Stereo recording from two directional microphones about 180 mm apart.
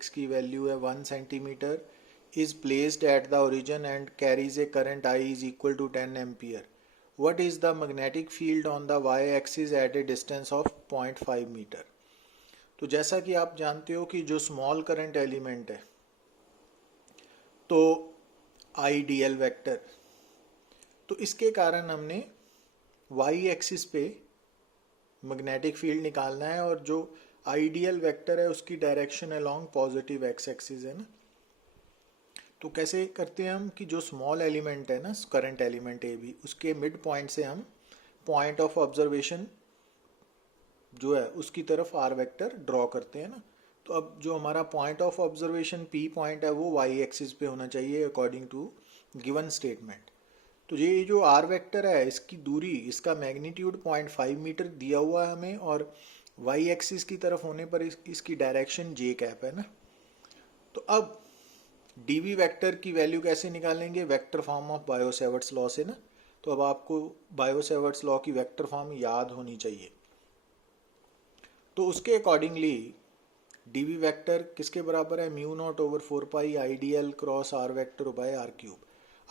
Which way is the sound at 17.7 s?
40° right (ahead or behind).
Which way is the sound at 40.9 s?
35° right (ahead or behind).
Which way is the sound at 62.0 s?
45° right (ahead or behind).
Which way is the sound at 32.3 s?
45° right (ahead or behind).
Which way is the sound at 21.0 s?
40° right (ahead or behind).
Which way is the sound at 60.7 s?
45° right (ahead or behind).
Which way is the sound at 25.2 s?
40° right (ahead or behind).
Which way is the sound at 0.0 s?
45° right (ahead or behind).